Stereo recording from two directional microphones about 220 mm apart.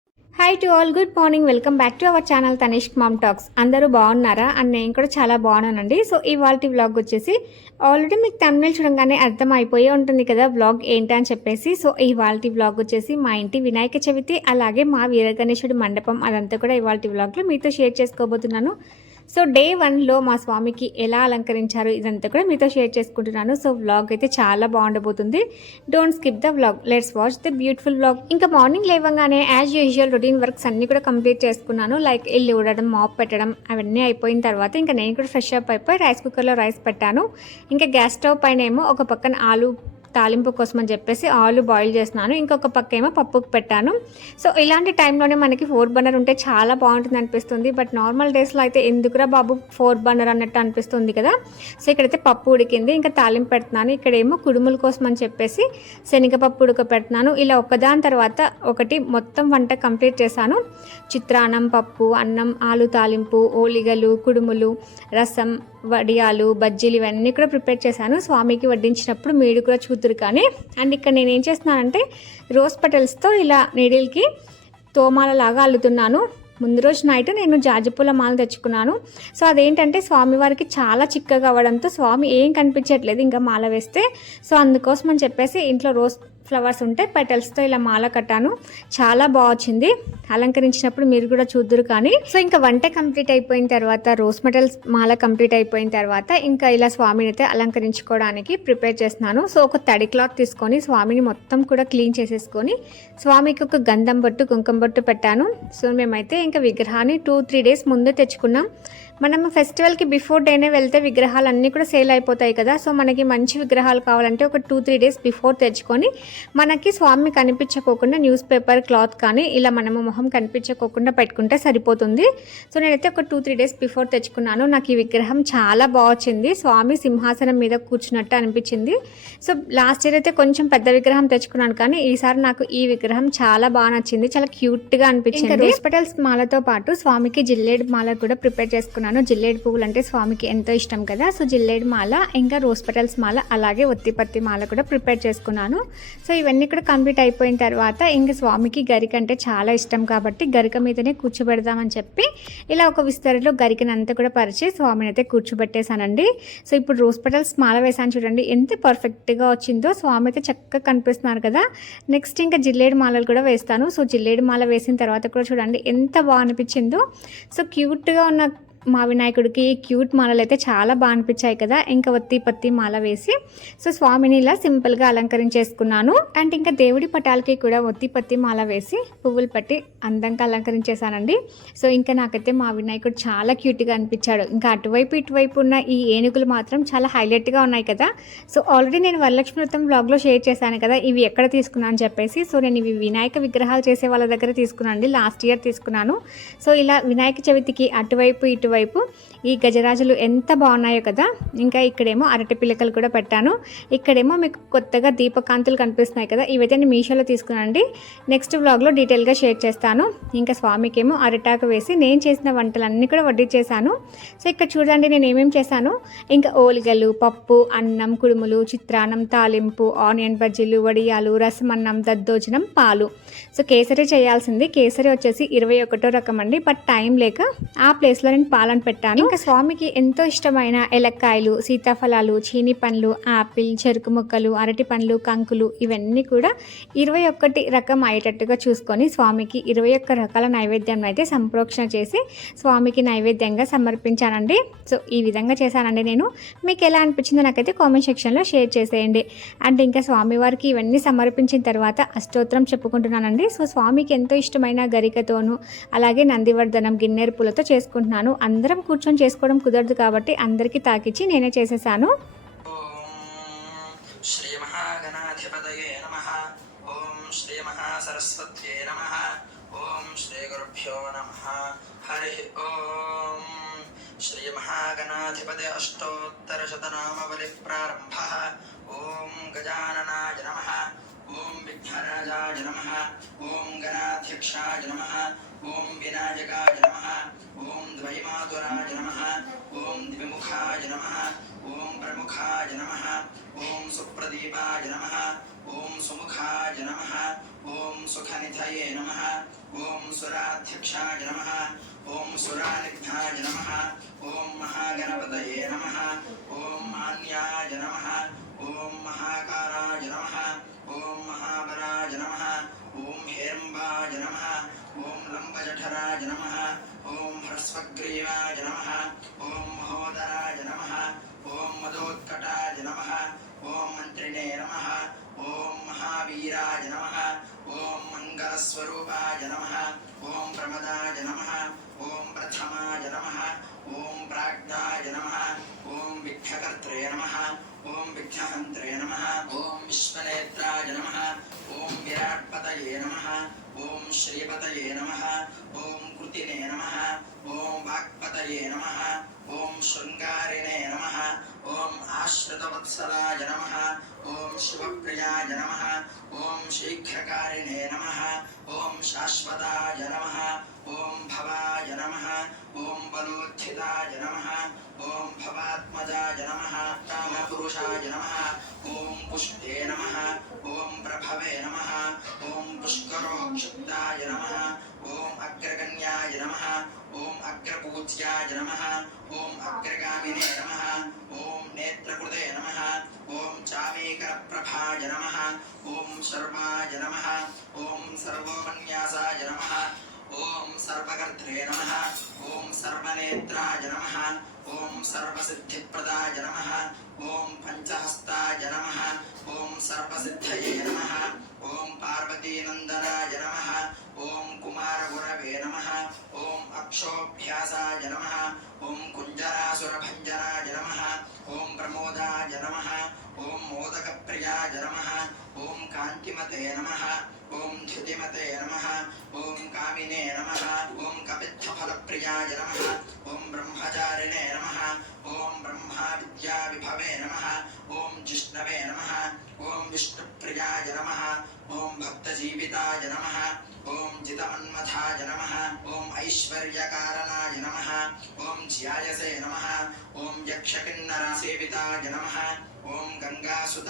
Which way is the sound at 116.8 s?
35° left (ahead or behind).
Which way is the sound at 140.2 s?
35° left (ahead or behind).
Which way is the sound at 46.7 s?
30° left (ahead or behind).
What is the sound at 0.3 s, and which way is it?
A woman's voice, 30° left (ahead or behind).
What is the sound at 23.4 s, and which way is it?
A woman's voice, 30° left (ahead or behind).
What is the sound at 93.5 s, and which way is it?
A woman's voice, 40° left (ahead or behind).